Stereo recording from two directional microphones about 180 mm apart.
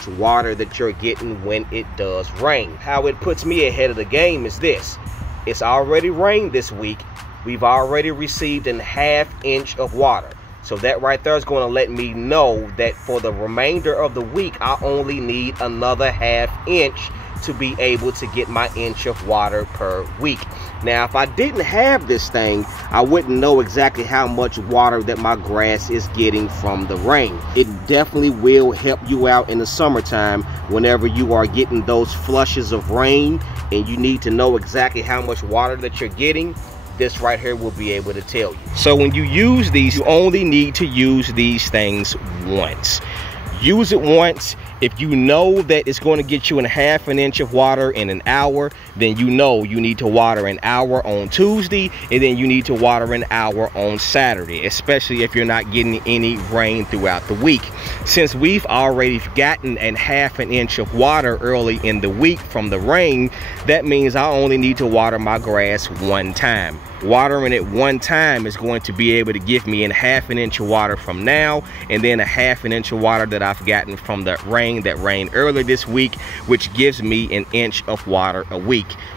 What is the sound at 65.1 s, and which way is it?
Speech, centre (ahead or behind).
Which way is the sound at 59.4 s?
10° left (ahead or behind).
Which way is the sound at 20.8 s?
10° left (ahead or behind).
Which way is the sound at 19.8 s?
10° left (ahead or behind).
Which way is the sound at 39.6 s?
10° left (ahead or behind).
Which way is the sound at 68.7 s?
10° left (ahead or behind).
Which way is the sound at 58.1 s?
10° left (ahead or behind).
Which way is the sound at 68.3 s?
Centre (ahead or behind).